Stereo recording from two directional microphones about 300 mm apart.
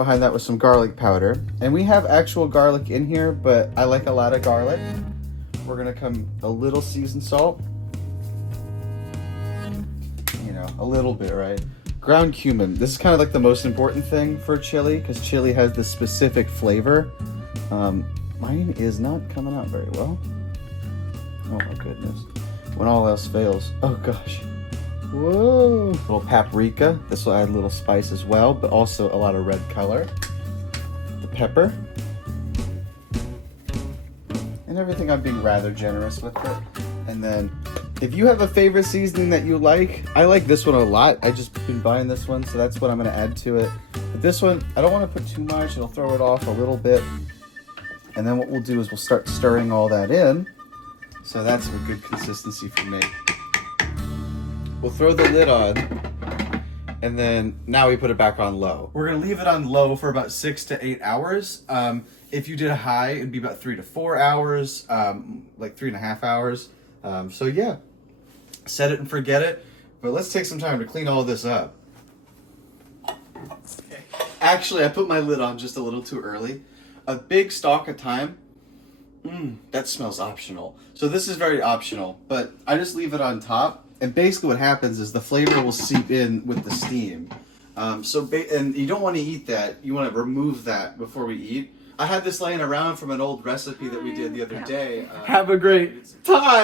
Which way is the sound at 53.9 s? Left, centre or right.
Centre.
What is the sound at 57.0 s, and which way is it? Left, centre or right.
Speech, left.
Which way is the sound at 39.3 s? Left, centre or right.
Left.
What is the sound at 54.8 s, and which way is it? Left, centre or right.
Speech, left.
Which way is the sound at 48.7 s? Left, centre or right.
Centre.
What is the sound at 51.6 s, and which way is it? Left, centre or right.
Speech, centre.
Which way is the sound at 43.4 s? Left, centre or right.
Centre.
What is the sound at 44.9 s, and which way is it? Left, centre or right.
Speech, centre.